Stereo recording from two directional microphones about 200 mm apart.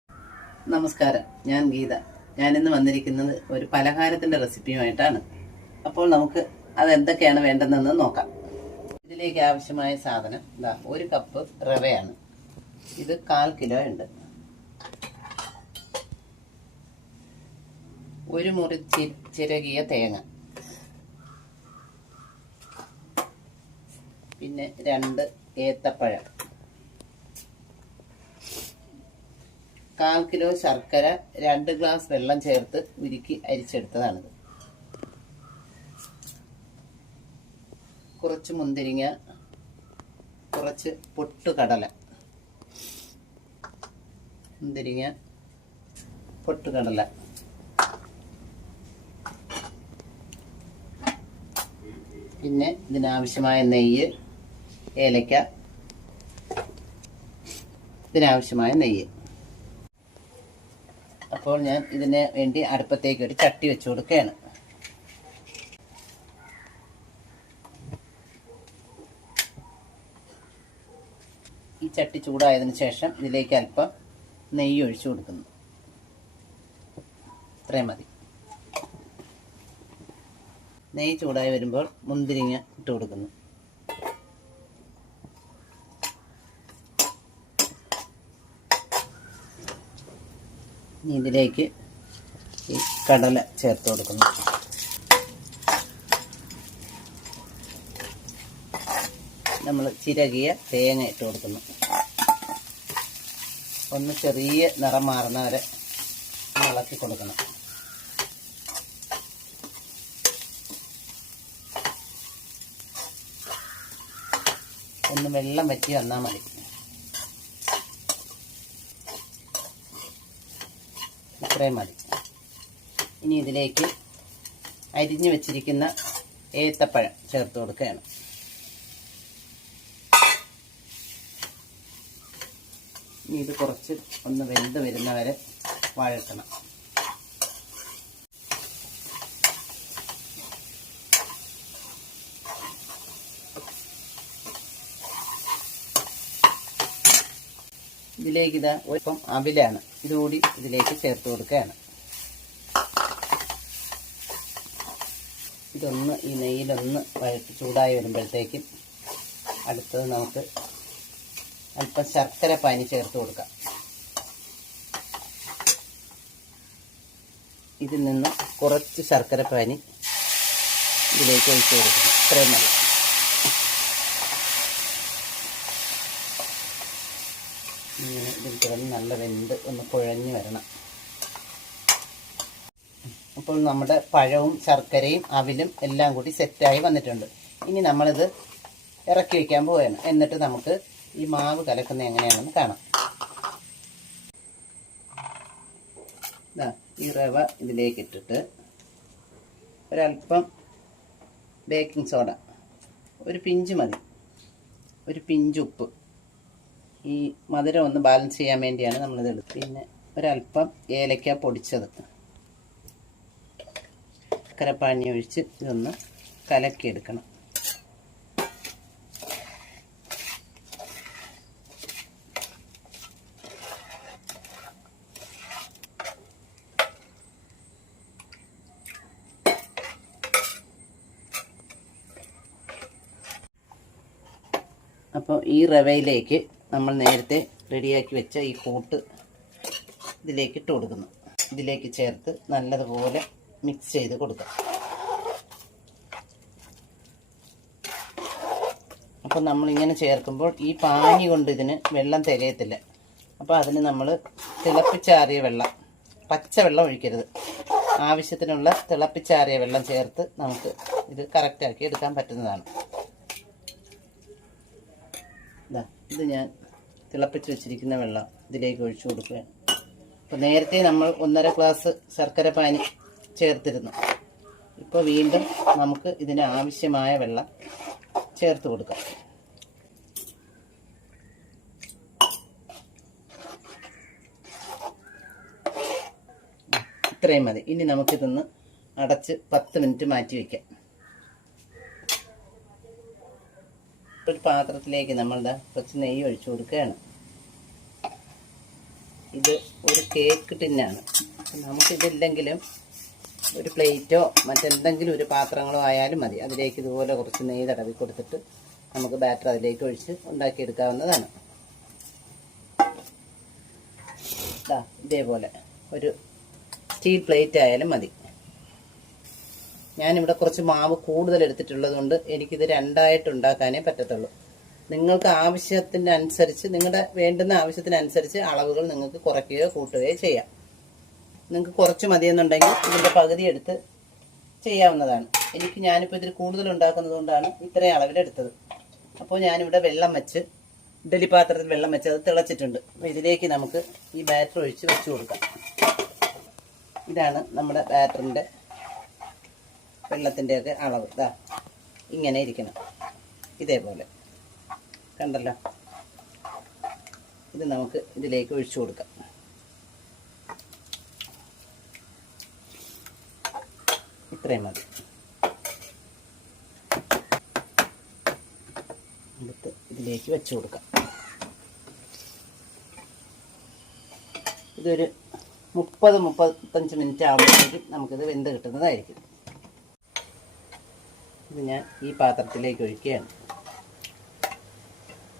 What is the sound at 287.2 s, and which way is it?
Speech, 35° left (ahead or behind).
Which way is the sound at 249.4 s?
30° left (ahead or behind).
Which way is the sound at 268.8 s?
35° left (ahead or behind).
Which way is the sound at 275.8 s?
40° left (ahead or behind).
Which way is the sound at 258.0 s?
30° left (ahead or behind).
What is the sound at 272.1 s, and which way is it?
Speech, 40° left (ahead or behind).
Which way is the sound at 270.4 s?
40° left (ahead or behind).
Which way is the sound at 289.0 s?
40° left (ahead or behind).